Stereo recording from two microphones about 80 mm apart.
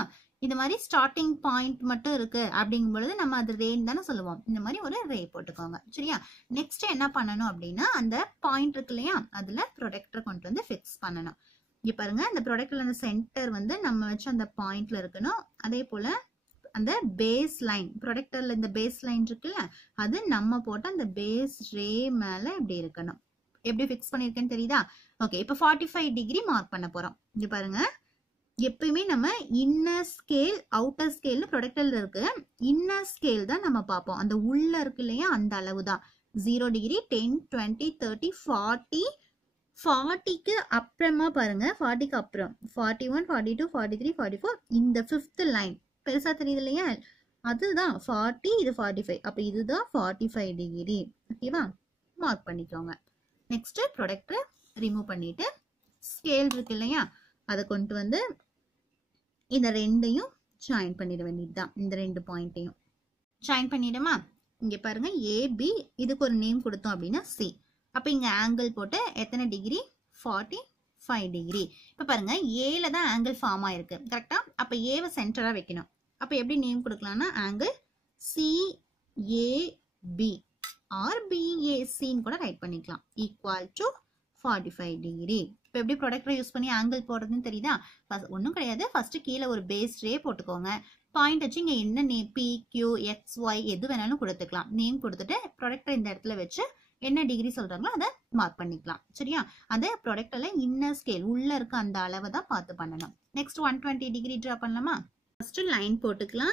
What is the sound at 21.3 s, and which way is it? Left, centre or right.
A woman's voice, left.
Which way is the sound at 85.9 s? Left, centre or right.
Left.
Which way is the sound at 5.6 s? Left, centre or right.
Left.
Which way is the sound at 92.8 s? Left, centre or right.
Centre.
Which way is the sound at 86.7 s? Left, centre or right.
Centre.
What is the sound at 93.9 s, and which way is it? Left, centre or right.
A woman's voice, left.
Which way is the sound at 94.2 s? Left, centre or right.
Centre.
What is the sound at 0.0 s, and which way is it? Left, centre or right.
A woman's voice, left.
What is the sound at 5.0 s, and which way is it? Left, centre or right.
Speech, left.